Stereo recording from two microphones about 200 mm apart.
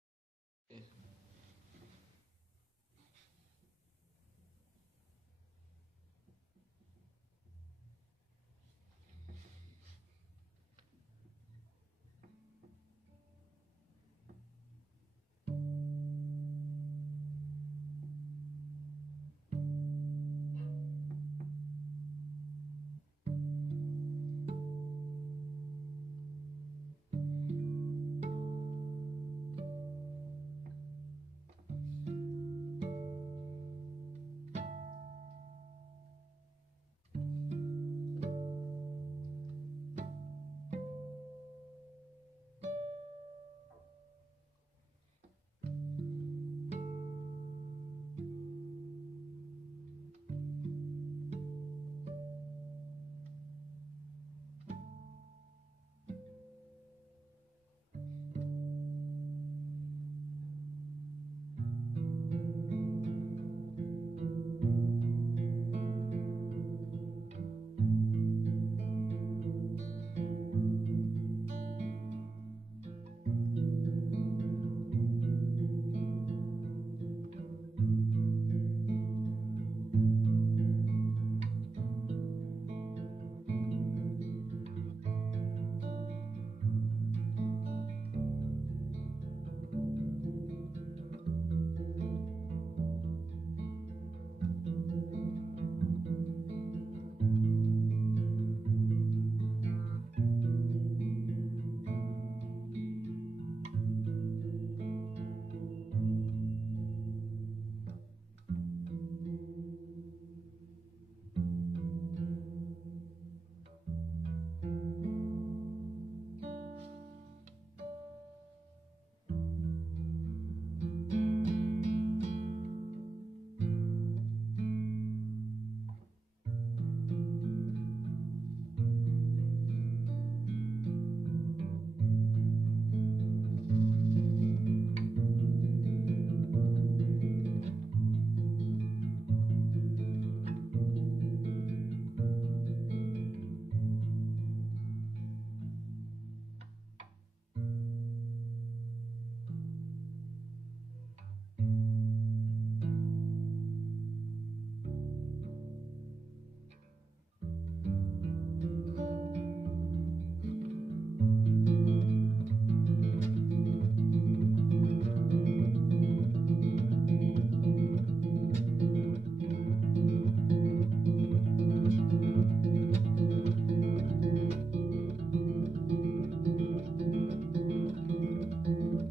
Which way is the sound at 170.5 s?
35° right (ahead or behind).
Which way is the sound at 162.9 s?
35° right (ahead or behind).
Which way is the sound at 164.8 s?
35° right (ahead or behind).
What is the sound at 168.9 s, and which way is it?
Guitar, 35° right (ahead or behind).